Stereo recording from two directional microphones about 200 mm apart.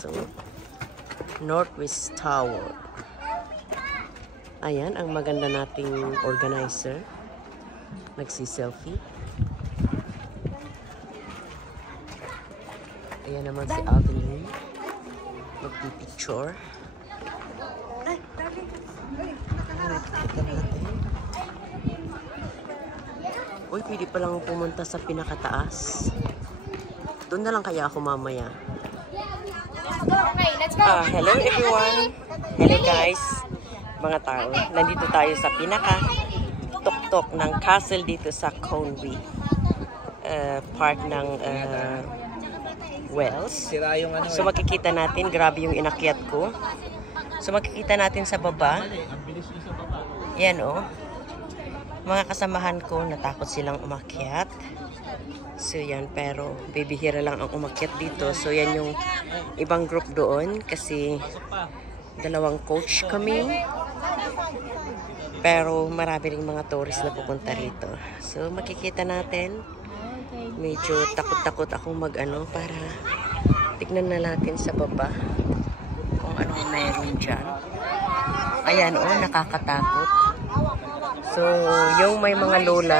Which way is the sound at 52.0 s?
Centre (ahead or behind).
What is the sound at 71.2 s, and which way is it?
Speech, 5° right (ahead or behind).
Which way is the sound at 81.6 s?
10° right (ahead or behind).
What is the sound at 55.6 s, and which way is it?
Speech, centre (ahead or behind).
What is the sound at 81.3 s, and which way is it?
Speech, 10° left (ahead or behind).